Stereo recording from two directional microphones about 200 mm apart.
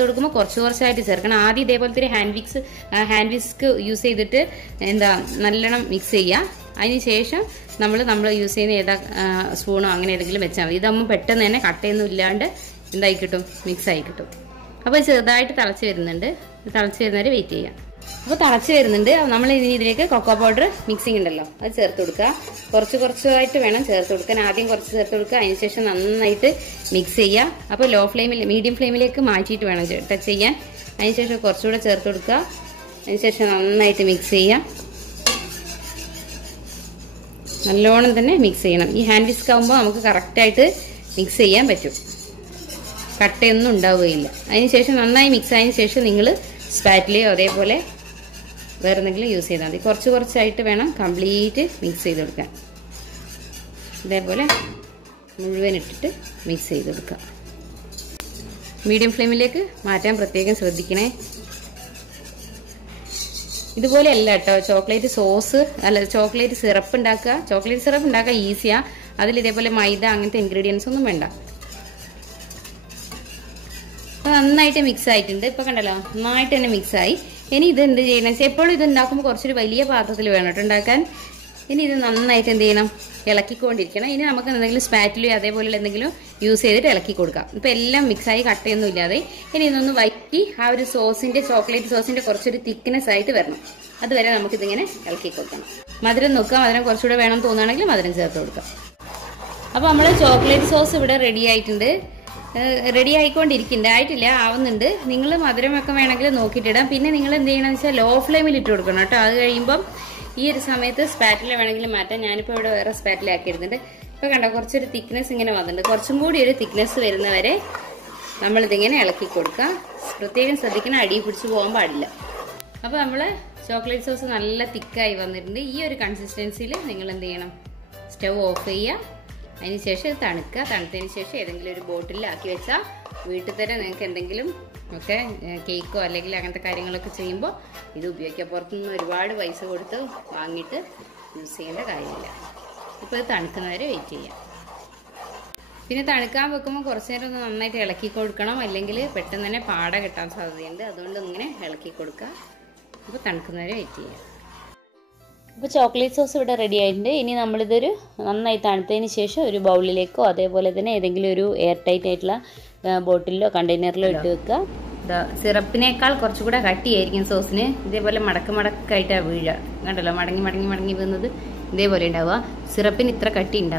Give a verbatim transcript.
കൊടുക്കുമ്പോൾ കുറച്ച് കുറച്ചായിട്ട് ചേർക്കണം. ആദ്യം ഇതേപോലത്തെ ഒരു hand Vicks hand whisk use ചെയ്തിട്ട് എന്താ നല്ലോണം മിക്സ് ചെയ്യുക. അതിന് ശേഷം നമ്മൾ നമ്മൾ യൂസ് ചെയ്യുന്ന ഏതാ സ്പൂണോ അങ്ങനെ ഏതെങ്കിലും വെച്ചാൽ മതി. ഇതാകുമ്പോൾ പെട്ടെന്ന് തന്നെ കട്ടയൊന്നും ഇല്ലാണ്ട് എന്തായി കിട്ടും, മിക്സ് ആയി കിട്ടും. അപ്പോൾ ചെറുതായിട്ട് തിളച്ച് വരുന്നുണ്ട്. തിളച്ച് വരുന്നവരെ വെയിറ്റ് ചെയ്യാം. അപ്പോൾ തിളച്ച് വരുന്നുണ്ട്. നമ്മൾ ഇനി ഇതിലേക്ക് കൊക്കോ പൗഡർ മിക്സിംഗ് ഉണ്ടല്ലോ അത് ചേർത്ത് കൊടുക്കുക. കുറച്ച് കുറച്ചായിട്ട് വേണം ചേർത്ത് കൊടുക്കാൻ. ആദ്യം കുറച്ച് ചേർത്ത് കൊടുക്കുക, അതിന് ശേഷം നന്നായിട്ട് മിക്സ് ചെയ്യുക. അപ്പോൾ ലോ ഫ്ലെയിമിൽ മീഡിയം ഫ്ലെയിമിലേക്ക് മാറ്റിയിട്ട് വേണം ടച്ച് ചെയ്യാൻ. അതിന് ശേഷം കുറച്ചുകൂടെ ചേർത്ത് കൊടുക്കുക. അതിന് ശേഷം നന്നായിട്ട് മിക്സ് ചെയ്യുക. നല്ലോണം തന്നെ മിക്സ് ചെയ്യണം. ഈ ഹാൻഡ് വിസ്ക് ആകുമ്പോൾ നമുക്ക് കറക്റ്റായിട്ട് മിക്സ് ചെയ്യാൻ പറ്റും, കട്ടയൊന്നും ഉണ്ടാവുകയില്ല. അതിന് ശേഷം നന്നായി മിക്സ് ആയതിനു ശേഷം നിങ്ങൾ സ്പാറ്റിലയോ അതേപോലെ വേറെ എന്തെങ്കിലും യൂസ് ചെയ്താൽ മതി. കുറച്ച് കുറച്ചായിട്ട് വേണം കംപ്ലീറ്റ് മിക്സ് ചെയ്ത് കൊടുക്കാൻ. ഇതേപോലെ മുഴുവൻ ഇട്ടിട്ട് മിക്സ് ചെയ്ത് കൊടുക്കുക. മീഡിയം ഫ്ലെയിമിലേക്ക് മാറ്റാൻ പ്രത്യേകം ശ്രദ്ധിക്കണേ. ഇതുപോലെ അല്ല കേട്ടോ ചോക്ലേറ്റ് സോസ് അല്ല ചോക്ലേറ്റ് സിറപ്പ് ഉണ്ടാക്കുക. ചോക്ലേറ്റ് സിറപ്പ് ഉണ്ടാക്കുക ഈസിയാണ്. അതിൽ ഇതേപോലെ മൈദ അങ്ങനത്തെ ഇൻഗ്രീഡിയൻസ് ഒന്നും വേണ്ട. അപ്പോൾ നന്നായിട്ട് മിക്സ് ആയിട്ടുണ്ട്. ഇപ്പോൾ കണ്ടല്ലോ നന്നായിട്ട് തന്നെ മിക്സായി. ഇനി ഇത് എന്ത് ചെയ്യണം വെച്ചാൽ എപ്പോഴും ഇത് ഉണ്ടാക്കുമ്പോൾ കുറച്ചൊരു വലിയ പാത്രത്തിൽ വേണം കേട്ടോ ഉണ്ടാക്കാൻ. ഇനി ഇത് നന്നായിട്ട് എന്ത് ചെയ്യണം, ഇളക്കിക്കൊണ്ടിരിക്കണം. ഇനി നമുക്ക് എന്തെങ്കിലും സ്പാറ്റിലോ അതേപോലെ എന്തെങ്കിലും യൂസ് ചെയ്തിട്ട് ഇളക്കി കൊടുക്കാം. ഇപ്പം എല്ലാം മിക്സായി കട്ടയൊന്നും ഇല്ലാതെ ഇനി ഇതൊന്ന് വറ്റി ആ ഒരു സോസിന്റെ ചോക്ലേറ്റ് സോസിന്റെ കുറച്ചൊരു തിക്നെസ് ആയിട്ട് വരണം. അതുവരെ നമുക്കിതിങ്ങനെ ഇളക്കി കൊടുക്കണം. മധുരം നോക്കുക, മധുരം കുറച്ചുകൂടെ വേണം തോന്നുകയാണെങ്കിൽ മധുരം ചേർത്ത് കൊടുക്കാം. അപ്പോൾ നമ്മൾ ചോക്ലേറ്റ് സോസ് ഇവിടെ റെഡി ആയിട്ടുണ്ട്. റെഡി ആയിക്കൊണ്ടിരിക്കുന്നുണ്ട്, ആയിട്ടില്ല, ആവുന്നുണ്ട്. നിങ്ങൾ മധുരമൊക്കെ വേണമെങ്കിൽ നോക്കിയിട്ടിടാം. പിന്നെ നിങ്ങൾ എന്ത് ചെയ്യണമെന്ന് വെച്ചാൽ ലോ ഫ്ലെയിമിൽ ഇട്ട് കൊടുക്കണം കേട്ടോ. അത് കഴിയുമ്പം ഈ ഒരു സമയത്ത് സ്പാറ്റില വേണമെങ്കിൽ മാറ്റാം. ഞാനിപ്പോൾ ഇവിടെ വേറെ സ്പാറ്റില ആക്കിയിരുന്നുണ്ട്. ഇപ്പോൾ കണ്ടോ കുറച്ചൊരു തിക്നെസ് ഇങ്ങനെ വന്നിട്ടുണ്ട്. കുറച്ചും കൂടി ഒരു തിക്നെസ് വരുന്നവരെ നമ്മളിതിങ്ങനെ ഇളക്കി കൊടുക്കാം. പ്രത്യേകം ശ്രദ്ധിക്കണം, അടി പിടിച്ച് പോകാൻ പാടില്ല. അപ്പോൾ നമ്മൾ ചോക്ലേറ്റ് സോസ് നല്ല തിക്കായി വന്നിട്ടുണ്ട്. ഈ ഒരു കൺസിസ്റ്റൻസിയിൽ നിങ്ങൾ എന്ത് ചെയ്യണം, സ്റ്റവ് ഓഫ് ചെയ്യുക. അതിന് ശേഷം ഇത് തണുക്കുക. തണുത്തതിന് ശേഷം ഏതെങ്കിലും ഒരു ബോട്ടിലാക്കി വെച്ചാൽ വീട്ടിൽ തന്നെ നിങ്ങൾക്ക് എന്തെങ്കിലും ഒക്കെ കേക്കോ അല്ലെങ്കിൽ അങ്ങനത്തെ കാര്യങ്ങളൊക്കെ ചെയ്യുമ്പോൾ ഇത് ഉപയോഗിക്കുക. പുറത്തുനിന്ന് ഒരുപാട് പൈസ കൊടുത്ത് വാങ്ങിയിട്ട് യൂസ് ചെയ്യേണ്ട കാര്യമില്ല. ഇപ്പോൾ ഇത് തണുക്കുന്നവരെ വെയിറ്റ് ചെയ്യാം. പിന്നെ തണുക്കാൻ വെക്കുമ്പോൾ കുറച്ച് നേരം ഒന്ന് നന്നായിട്ട് ഇളക്കി കൊടുക്കണം, അല്ലെങ്കിൽ പെട്ടെന്ന് തന്നെ പാട കിട്ടാൻ സാധ്യതയുണ്ട്. അതുകൊണ്ട് ഇങ്ങനെ ഇളക്കി കൊടുക്കുക. ഇപ്പോൾ തണുക്കുന്നവരെ വെയിറ്റ് ചെയ്യാം. അപ്പോൾ ചോക്ലേറ്റ് സോസ് ഇവിടെ റെഡി ആയിട്ടുണ്ട്. ഇനി നമ്മളിതൊരു നന്നായി തണുത്തതിന് ശേഷം ഒരു ബൗളിലേക്കോ അതേപോലെ തന്നെ ഏതെങ്കിലും ഒരു എയർ ടൈറ്റ് ആയിട്ടുള്ള ബോട്ടിലോ കണ്ടെയ്നറിലോ ഇട്ട് വെക്കുക. സിറപ്പിനേക്കാൾ കുറച്ചുകൂടെ കട്ടിയായിരിക്കും സോസിന്. ഇതേപോലെ മടക്ക് മടക്കായിട്ടാണ് വീഴുക. കണ്ടല്ലോ മടങ്ങി മടങ്ങി മടങ്ങി വീഴുന്നത് ഇതേപോലെ ഉണ്ടാവുക. സിറപ്പിന് ഇത്ര കട്ടി ഉണ്ടാവും.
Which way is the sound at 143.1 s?
40° right (ahead or behind).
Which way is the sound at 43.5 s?
50° right (ahead or behind).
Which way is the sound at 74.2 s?
45° right (ahead or behind).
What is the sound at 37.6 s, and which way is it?
Speech, 50° right (ahead or behind).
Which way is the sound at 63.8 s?
55° right (ahead or behind).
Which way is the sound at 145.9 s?
40° right (ahead or behind).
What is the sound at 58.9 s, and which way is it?
Speech, 55° right (ahead or behind).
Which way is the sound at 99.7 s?
30° right (ahead or behind).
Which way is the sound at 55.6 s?
45° right (ahead or behind).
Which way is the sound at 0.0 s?
45° right (ahead or behind).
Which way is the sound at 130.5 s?
45° right (ahead or behind).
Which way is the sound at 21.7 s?
45° right (ahead or behind).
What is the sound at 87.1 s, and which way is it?
A woman's voice, 50° right (ahead or behind).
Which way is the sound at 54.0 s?
40° right (ahead or behind).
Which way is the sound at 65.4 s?
50° right (ahead or behind).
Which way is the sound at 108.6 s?
45° right (ahead or behind).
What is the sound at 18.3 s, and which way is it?
A woman's voice, 30° right (ahead or behind).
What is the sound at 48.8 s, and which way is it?
Speech, 45° right (ahead or behind).